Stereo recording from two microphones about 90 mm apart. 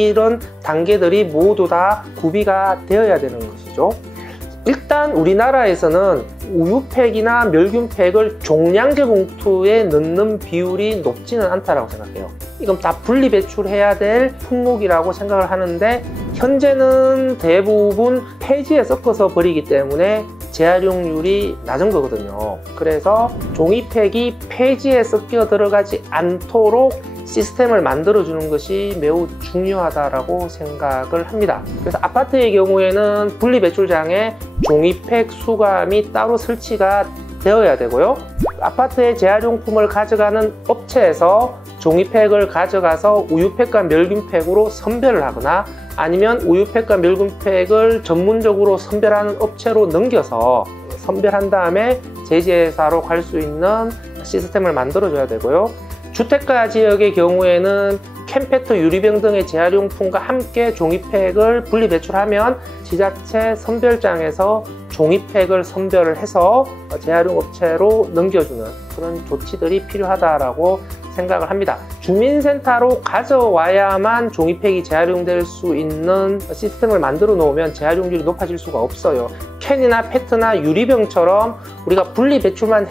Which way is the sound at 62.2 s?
5° left (ahead or behind).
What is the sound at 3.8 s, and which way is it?
Speech, 20° left (ahead or behind).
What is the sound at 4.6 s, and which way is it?
Speech, 5° left (ahead or behind).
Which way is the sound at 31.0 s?
15° left (ahead or behind).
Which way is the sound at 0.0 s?
5° left (ahead or behind).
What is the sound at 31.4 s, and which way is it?
Speech, 5° left (ahead or behind).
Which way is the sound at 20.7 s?
Centre (ahead or behind).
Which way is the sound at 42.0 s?
5° left (ahead or behind).